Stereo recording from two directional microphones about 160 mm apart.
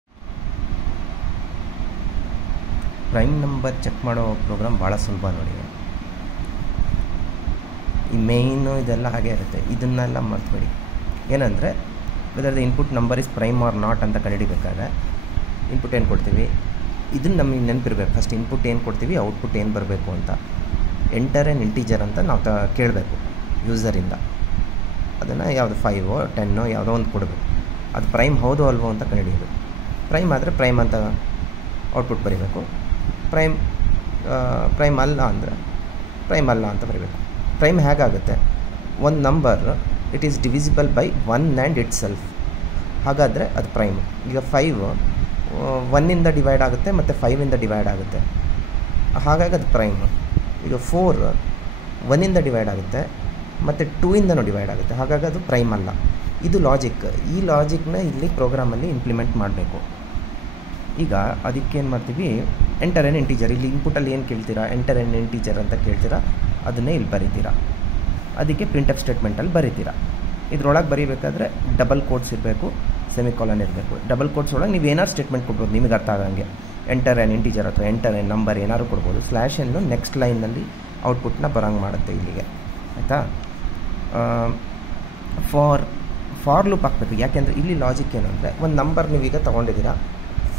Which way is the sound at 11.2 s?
15° left (ahead or behind).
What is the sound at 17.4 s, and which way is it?
Speech, 15° left (ahead or behind).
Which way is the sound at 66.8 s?
15° left (ahead or behind).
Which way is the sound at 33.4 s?
20° left (ahead or behind).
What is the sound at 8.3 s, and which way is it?
Speech, 15° left (ahead or behind).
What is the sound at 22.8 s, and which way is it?
Speech, 20° left (ahead or behind).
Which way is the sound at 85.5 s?
10° left (ahead or behind).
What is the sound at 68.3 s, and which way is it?
A man's voice, 10° left (ahead or behind).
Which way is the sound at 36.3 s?
20° left (ahead or behind).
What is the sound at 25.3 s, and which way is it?
Speech, 20° left (ahead or behind).